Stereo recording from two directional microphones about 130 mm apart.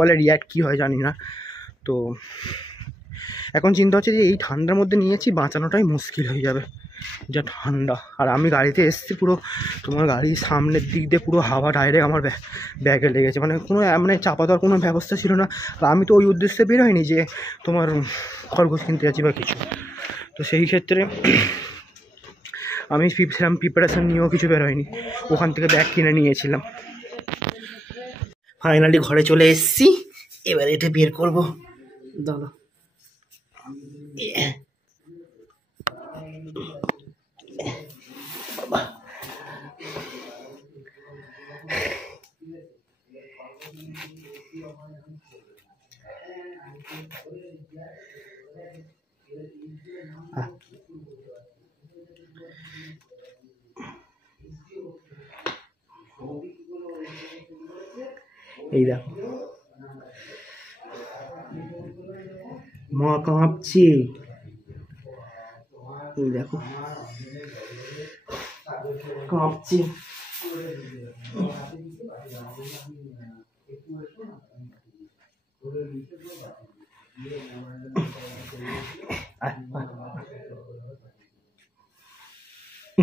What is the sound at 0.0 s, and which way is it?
Speech, 25° left (ahead or behind).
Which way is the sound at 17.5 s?
30° left (ahead or behind).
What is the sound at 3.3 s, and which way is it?
Speech, 30° left (ahead or behind).